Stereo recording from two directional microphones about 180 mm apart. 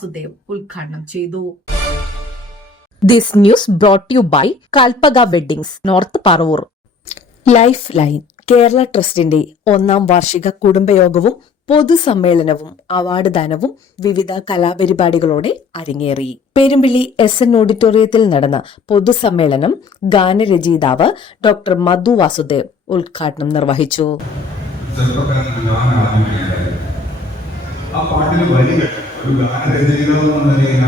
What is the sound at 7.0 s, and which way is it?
A woman's voice, 35° left (ahead or behind).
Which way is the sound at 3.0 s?
Centre (ahead or behind).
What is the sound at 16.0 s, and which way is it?
Speech, 30° left (ahead or behind).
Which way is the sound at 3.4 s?
25° left (ahead or behind).